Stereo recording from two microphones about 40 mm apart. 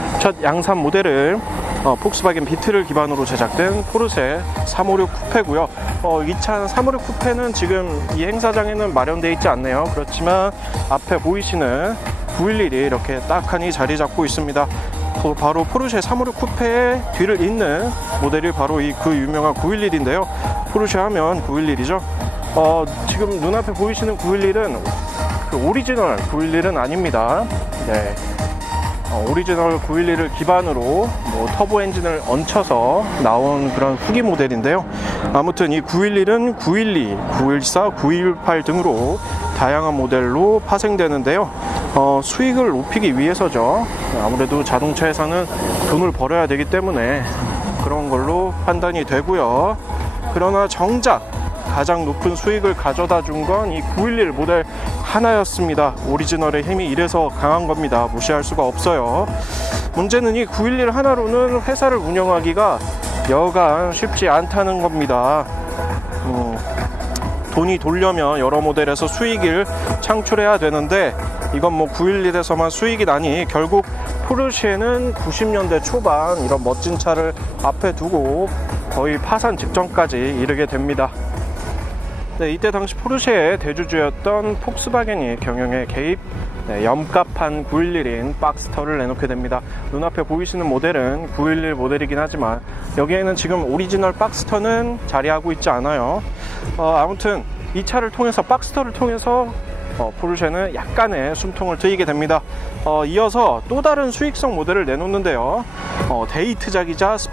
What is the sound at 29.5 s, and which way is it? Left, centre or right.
Speech, centre.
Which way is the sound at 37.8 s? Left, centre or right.
Centre.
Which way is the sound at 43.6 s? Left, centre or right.
Right.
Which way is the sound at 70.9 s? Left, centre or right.
Centre.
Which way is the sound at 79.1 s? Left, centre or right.
Left.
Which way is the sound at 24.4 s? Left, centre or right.
Left.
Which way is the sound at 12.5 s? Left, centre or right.
Centre.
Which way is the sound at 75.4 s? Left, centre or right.
Centre.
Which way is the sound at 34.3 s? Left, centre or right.
Centre.